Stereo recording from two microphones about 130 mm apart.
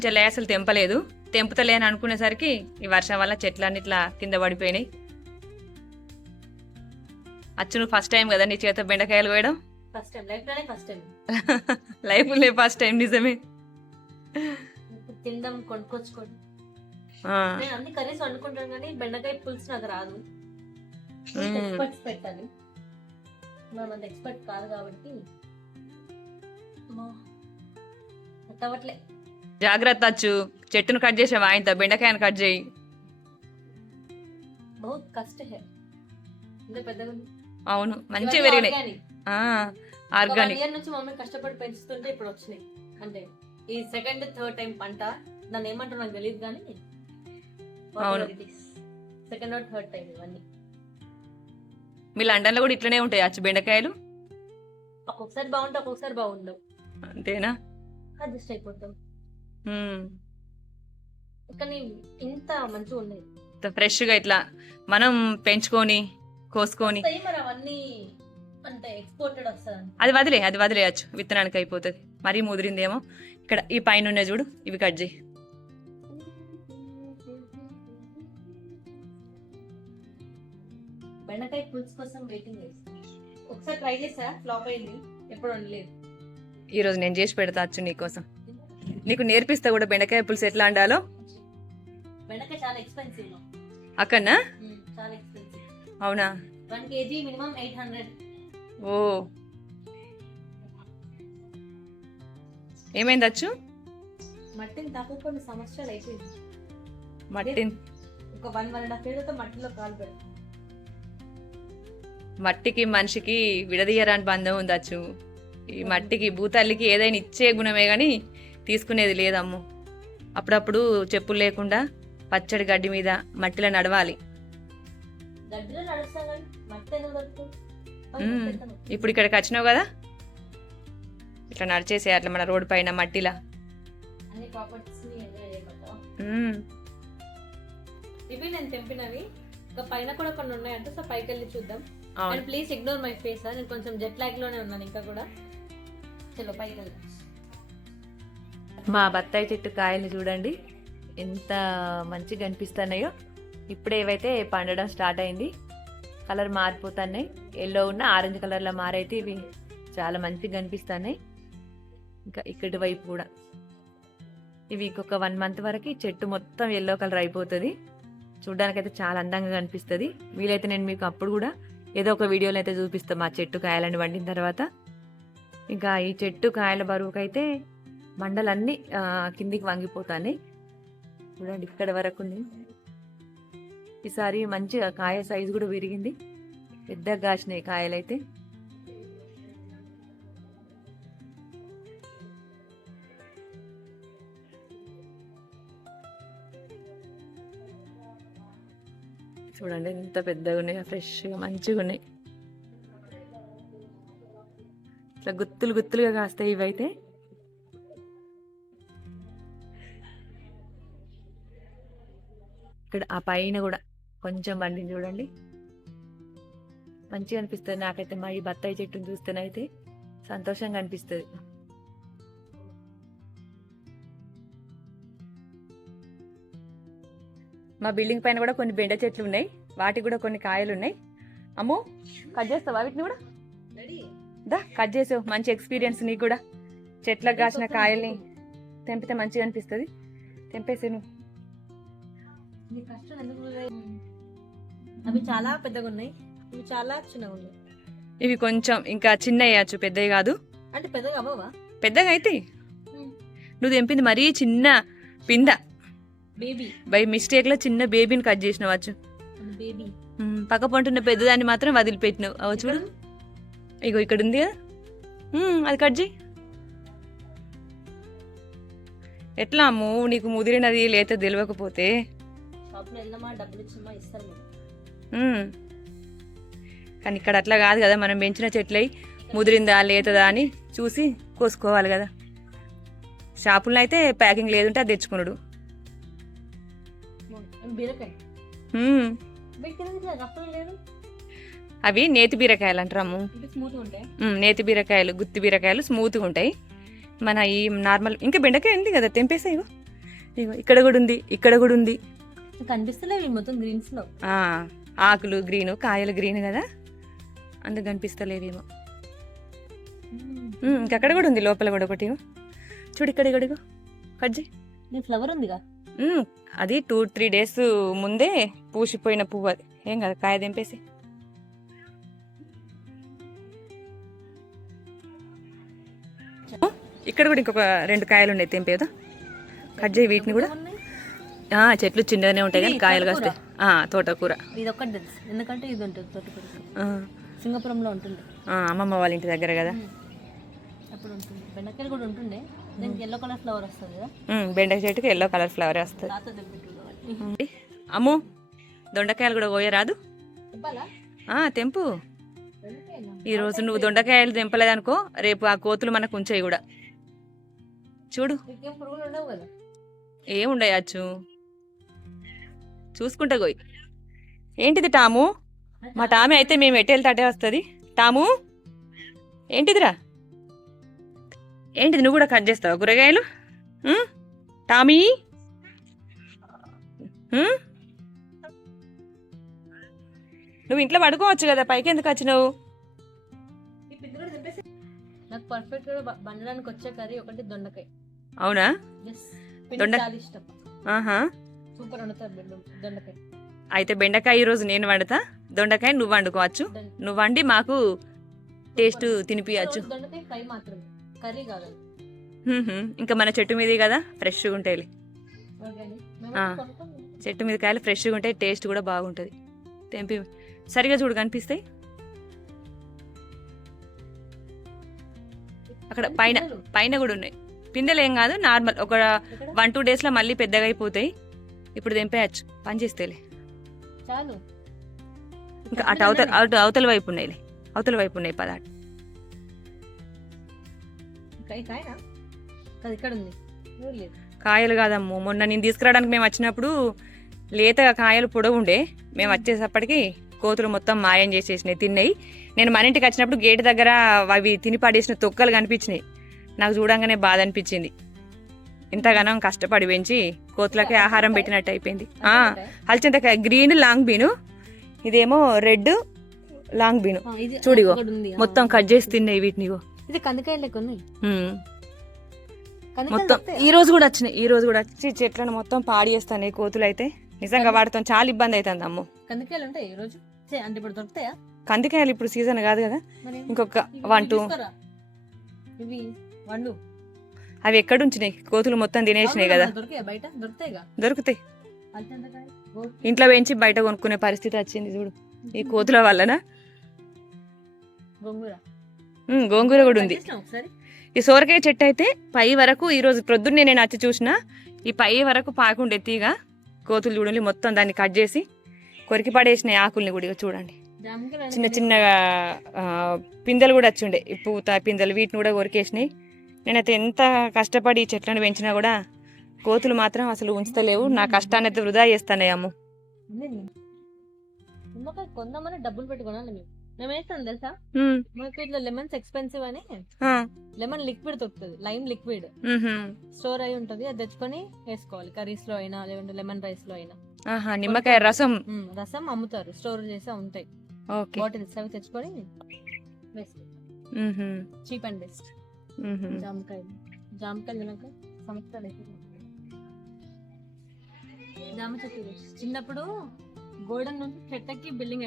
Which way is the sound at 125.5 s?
Centre (ahead or behind).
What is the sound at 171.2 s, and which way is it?
Speech, 5° right (ahead or behind).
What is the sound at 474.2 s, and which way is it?
Speech, 10° right (ahead or behind).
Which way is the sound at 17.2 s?
Centre (ahead or behind).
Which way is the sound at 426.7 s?
Centre (ahead or behind).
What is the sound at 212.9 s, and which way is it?
Music, 15° right (ahead or behind).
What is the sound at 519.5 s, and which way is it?
Speech, 15° right (ahead or behind).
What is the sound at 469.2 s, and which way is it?
A woman's voice, 30° left (ahead or behind).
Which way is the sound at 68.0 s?
Centre (ahead or behind).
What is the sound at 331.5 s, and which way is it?
Speech, 10° right (ahead or behind).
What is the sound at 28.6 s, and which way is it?
Speech, 5° left (ahead or behind).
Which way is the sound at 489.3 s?
10° left (ahead or behind).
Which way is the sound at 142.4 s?
45° right (ahead or behind).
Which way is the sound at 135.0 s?
Centre (ahead or behind).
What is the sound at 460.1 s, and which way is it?
Speech, 20° left (ahead or behind).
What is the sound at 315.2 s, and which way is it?
Speech, 40° right (ahead or behind).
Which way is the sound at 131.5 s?
Centre (ahead or behind).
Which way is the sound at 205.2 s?
25° right (ahead or behind).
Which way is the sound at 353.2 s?
10° right (ahead or behind).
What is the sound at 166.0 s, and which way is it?
A woman's voice, 10° right (ahead or behind).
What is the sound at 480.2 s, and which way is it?
A woman's voice, 50° right (ahead or behind).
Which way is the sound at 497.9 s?
5° right (ahead or behind).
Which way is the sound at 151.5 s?
10° right (ahead or behind).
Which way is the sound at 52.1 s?
5° left (ahead or behind).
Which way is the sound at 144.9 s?
50° right (ahead or behind).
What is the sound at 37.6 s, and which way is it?
A woman's voice, 5° left (ahead or behind).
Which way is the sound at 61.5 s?
Centre (ahead or behind).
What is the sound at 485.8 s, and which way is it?
Speech, 10° right (ahead or behind).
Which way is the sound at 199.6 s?
20° right (ahead or behind).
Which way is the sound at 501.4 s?
25° right (ahead or behind).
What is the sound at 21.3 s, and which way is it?
Speech, centre (ahead or behind).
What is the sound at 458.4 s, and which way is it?
Speech, 15° right (ahead or behind).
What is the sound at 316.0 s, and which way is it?
Speech, 15° right (ahead or behind).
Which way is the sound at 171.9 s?
25° right (ahead or behind).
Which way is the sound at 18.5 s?
20° right (ahead or behind).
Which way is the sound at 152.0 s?
Centre (ahead or behind).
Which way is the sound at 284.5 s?
15° right (ahead or behind).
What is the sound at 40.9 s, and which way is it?
A woman's voice, 45° right (ahead or behind).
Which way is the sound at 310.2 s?
Centre (ahead or behind).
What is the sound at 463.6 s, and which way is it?
Speech, 30° right (ahead or behind).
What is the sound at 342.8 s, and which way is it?
A woman's voice, 5° right (ahead or behind).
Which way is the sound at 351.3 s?
5° right (ahead or behind).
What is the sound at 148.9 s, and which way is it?
Speech, 15° right (ahead or behind).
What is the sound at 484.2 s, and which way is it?
Speech, 5° left (ahead or behind).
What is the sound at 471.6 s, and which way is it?
Speech, 20° right (ahead or behind).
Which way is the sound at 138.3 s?
60° right (ahead or behind).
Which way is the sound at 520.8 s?
15° right (ahead or behind).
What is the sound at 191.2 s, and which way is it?
Music, centre (ahead or behind).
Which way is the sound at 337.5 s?
25° right (ahead or behind).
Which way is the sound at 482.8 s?
15° right (ahead or behind).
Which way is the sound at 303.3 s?
25° right (ahead or behind).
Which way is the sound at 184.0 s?
15° right (ahead or behind).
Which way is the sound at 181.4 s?
5° right (ahead or behind).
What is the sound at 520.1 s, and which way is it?
Speech, centre (ahead or behind).